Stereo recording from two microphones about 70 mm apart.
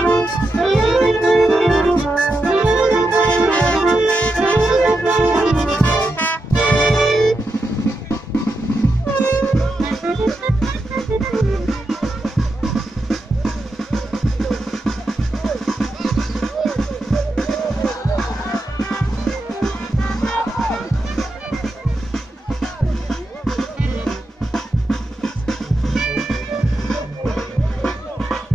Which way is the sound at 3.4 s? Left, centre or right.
Centre.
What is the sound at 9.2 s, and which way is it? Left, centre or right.
Music, centre.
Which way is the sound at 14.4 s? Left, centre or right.
Centre.